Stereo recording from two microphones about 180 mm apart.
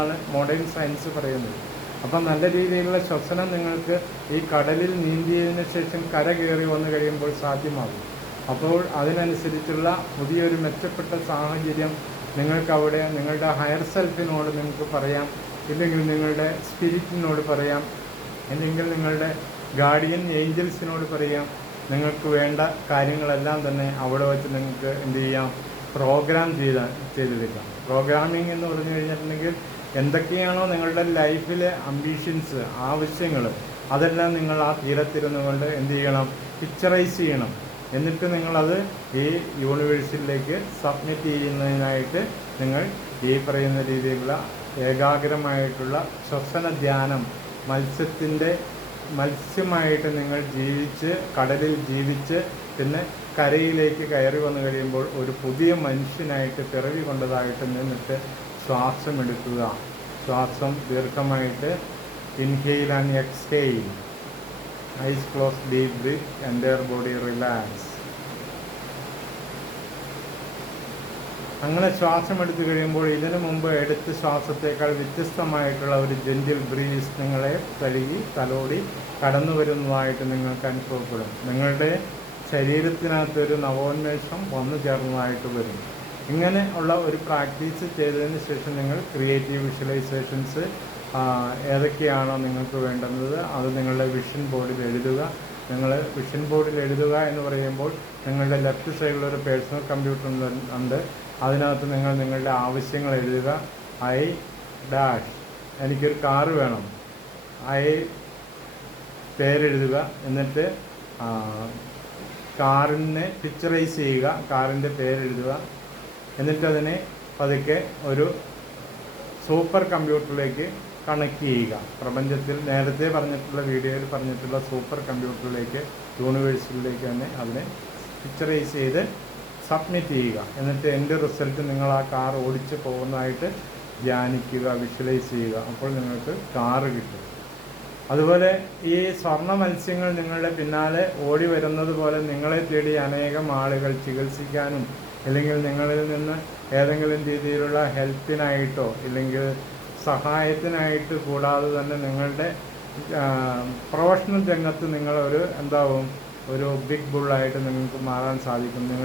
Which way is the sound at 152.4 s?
15° left (ahead or behind).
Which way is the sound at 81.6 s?
15° left (ahead or behind).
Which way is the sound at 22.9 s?
15° left (ahead or behind).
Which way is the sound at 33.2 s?
15° left (ahead or behind).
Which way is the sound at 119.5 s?
15° left (ahead or behind).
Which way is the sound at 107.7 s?
15° left (ahead or behind).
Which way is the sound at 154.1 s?
15° left (ahead or behind).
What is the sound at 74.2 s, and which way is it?
A man's voice, 20° left (ahead or behind).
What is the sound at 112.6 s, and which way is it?
Speech, 15° left (ahead or behind).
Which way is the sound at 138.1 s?
15° left (ahead or behind).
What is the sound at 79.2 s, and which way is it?
A man's voice, 15° left (ahead or behind).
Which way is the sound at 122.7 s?
15° left (ahead or behind).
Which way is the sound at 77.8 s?
15° left (ahead or behind).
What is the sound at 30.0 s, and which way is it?
A man's voice, 15° left (ahead or behind).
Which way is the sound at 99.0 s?
15° left (ahead or behind).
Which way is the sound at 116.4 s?
15° left (ahead or behind).